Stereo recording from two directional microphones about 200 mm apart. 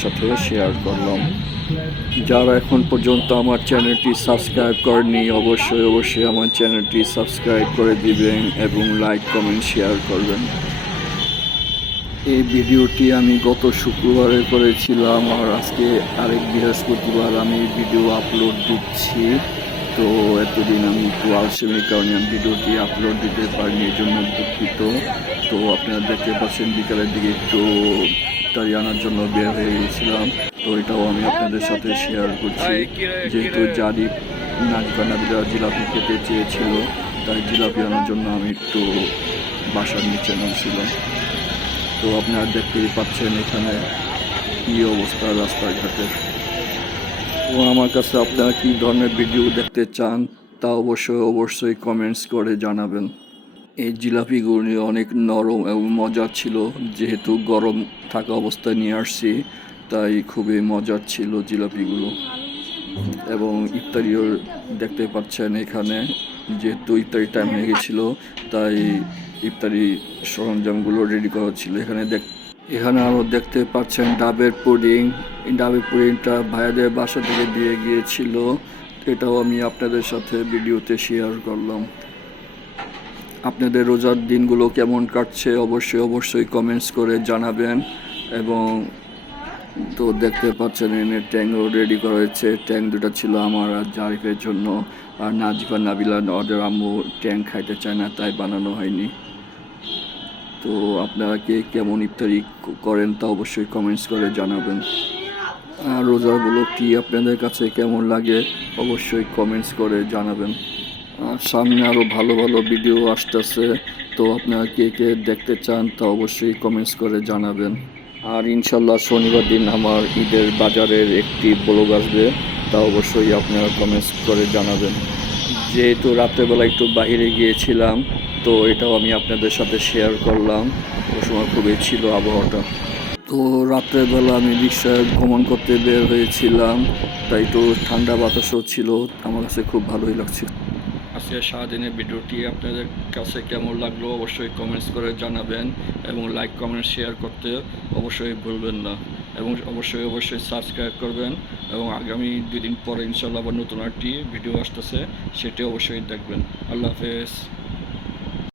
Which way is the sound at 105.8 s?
15° left (ahead or behind).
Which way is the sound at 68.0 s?
Centre (ahead or behind).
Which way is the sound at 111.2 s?
25° left (ahead or behind).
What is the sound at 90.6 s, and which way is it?
A man's voice, 15° left (ahead or behind).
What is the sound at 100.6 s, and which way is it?
A man's voice, 5° left (ahead or behind).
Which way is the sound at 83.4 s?
10° left (ahead or behind).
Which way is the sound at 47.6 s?
15° left (ahead or behind).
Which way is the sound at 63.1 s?
10° left (ahead or behind).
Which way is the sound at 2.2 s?
10° left (ahead or behind).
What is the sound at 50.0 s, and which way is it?
Speech, 5° left (ahead or behind).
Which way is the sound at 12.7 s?
15° left (ahead or behind).